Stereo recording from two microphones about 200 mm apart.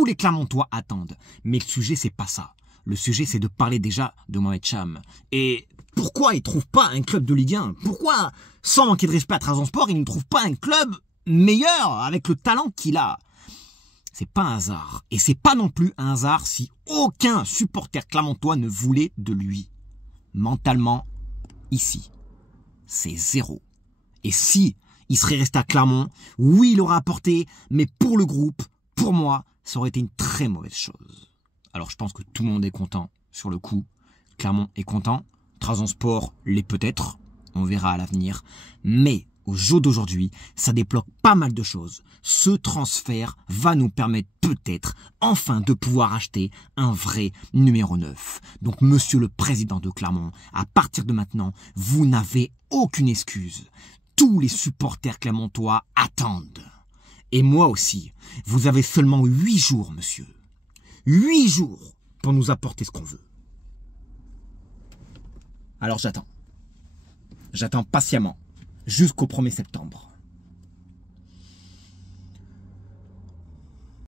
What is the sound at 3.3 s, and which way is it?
Speech, 30° left (ahead or behind).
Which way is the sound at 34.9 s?
35° left (ahead or behind).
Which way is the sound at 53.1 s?
Centre (ahead or behind).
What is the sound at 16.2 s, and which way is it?
Speech, 30° left (ahead or behind).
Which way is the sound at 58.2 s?
30° left (ahead or behind).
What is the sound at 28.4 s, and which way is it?
Speech, 30° left (ahead or behind).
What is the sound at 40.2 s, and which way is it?
Speech, centre (ahead or behind).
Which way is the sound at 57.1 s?
30° left (ahead or behind).